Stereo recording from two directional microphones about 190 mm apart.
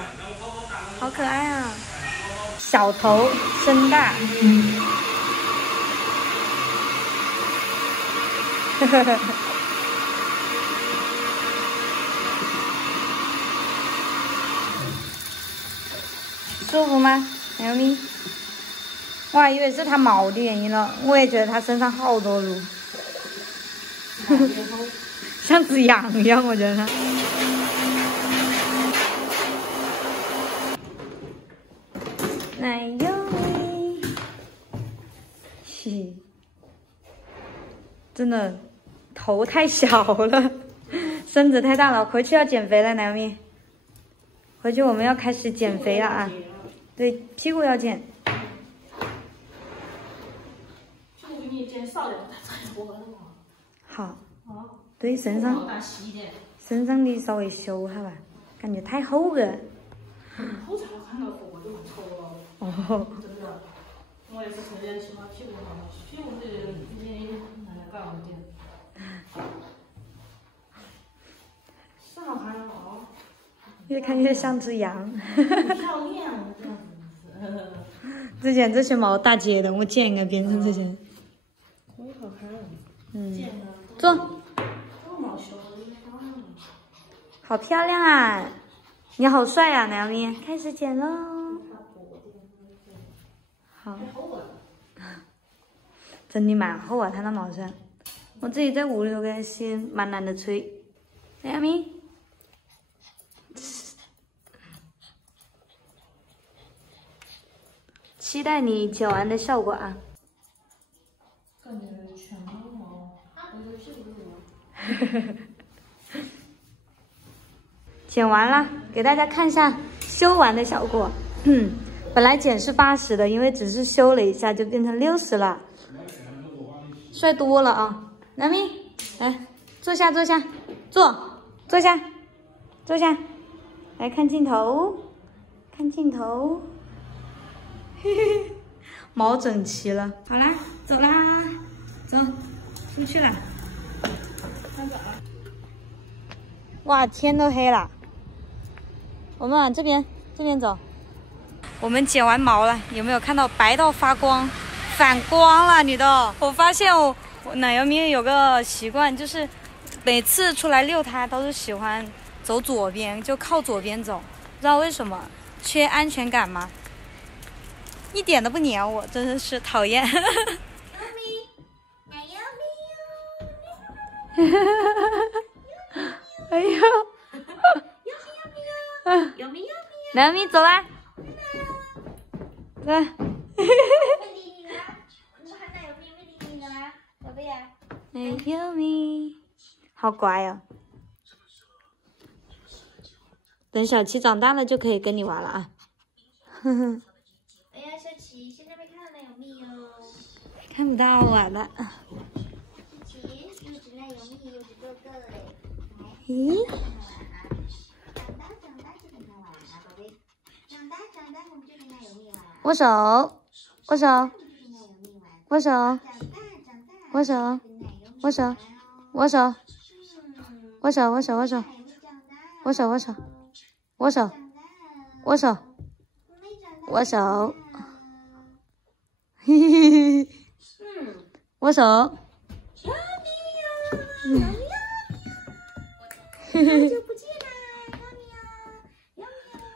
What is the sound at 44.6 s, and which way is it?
A woman's voice, 10° right (ahead or behind).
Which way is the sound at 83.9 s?
25° right (ahead or behind).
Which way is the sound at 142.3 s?
35° right (ahead or behind).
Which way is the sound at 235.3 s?
Centre (ahead or behind).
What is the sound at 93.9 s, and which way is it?
A woman's voice, 10° right (ahead or behind).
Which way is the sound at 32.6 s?
10° right (ahead or behind).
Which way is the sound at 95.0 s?
5° right (ahead or behind).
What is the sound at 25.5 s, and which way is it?
A woman's voice, 5° right (ahead or behind).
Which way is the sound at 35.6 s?
5° right (ahead or behind).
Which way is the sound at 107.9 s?
5° right (ahead or behind).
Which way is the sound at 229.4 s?
20° right (ahead or behind).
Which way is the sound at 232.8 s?
30° left (ahead or behind).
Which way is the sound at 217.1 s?
15° right (ahead or behind).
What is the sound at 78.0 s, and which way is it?
A woman's voice, 10° right (ahead or behind).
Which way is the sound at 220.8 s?
15° right (ahead or behind).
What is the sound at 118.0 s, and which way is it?
A woman's voice, 10° right (ahead or behind).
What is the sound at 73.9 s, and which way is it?
A woman's voice, 10° right (ahead or behind).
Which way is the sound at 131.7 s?
15° right (ahead or behind).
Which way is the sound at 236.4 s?
25° right (ahead or behind).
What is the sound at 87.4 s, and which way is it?
A woman's voice, 15° right (ahead or behind).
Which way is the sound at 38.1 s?
5° right (ahead or behind).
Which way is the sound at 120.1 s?
10° right (ahead or behind).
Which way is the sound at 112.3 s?
25° right (ahead or behind).